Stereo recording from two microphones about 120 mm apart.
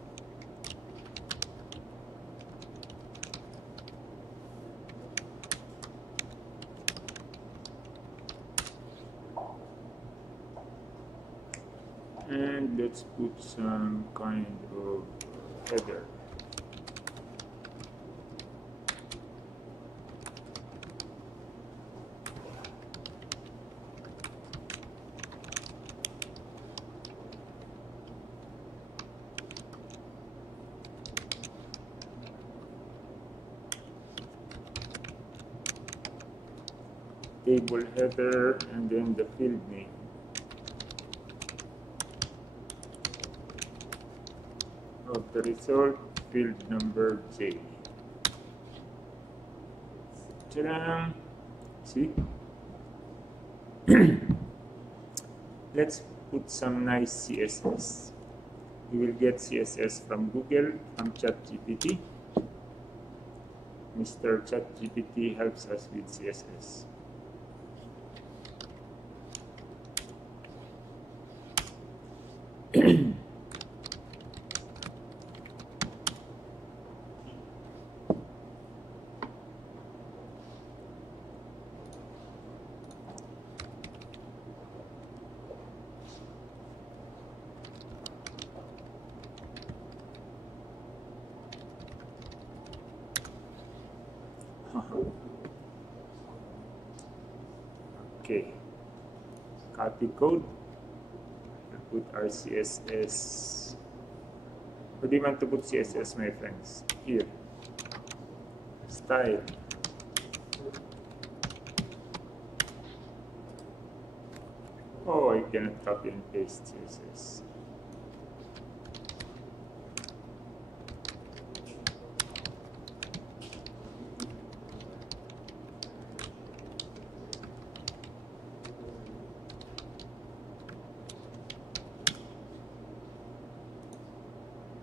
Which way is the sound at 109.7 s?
20° right (ahead or behind).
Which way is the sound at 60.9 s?
25° right (ahead or behind).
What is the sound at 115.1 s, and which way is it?
Speech, centre (ahead or behind).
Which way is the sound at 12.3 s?
Centre (ahead or behind).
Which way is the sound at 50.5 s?
Centre (ahead or behind).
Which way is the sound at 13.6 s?
Centre (ahead or behind).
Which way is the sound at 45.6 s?
Centre (ahead or behind).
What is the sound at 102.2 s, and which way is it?
Speech, centre (ahead or behind).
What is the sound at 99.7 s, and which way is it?
Speech, centre (ahead or behind).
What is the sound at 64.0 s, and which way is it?
Speech, centre (ahead or behind).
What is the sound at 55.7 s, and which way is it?
Speech, 5° left (ahead or behind).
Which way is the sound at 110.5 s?
30° right (ahead or behind).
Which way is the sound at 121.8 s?
25° right (ahead or behind).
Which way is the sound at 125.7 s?
25° right (ahead or behind).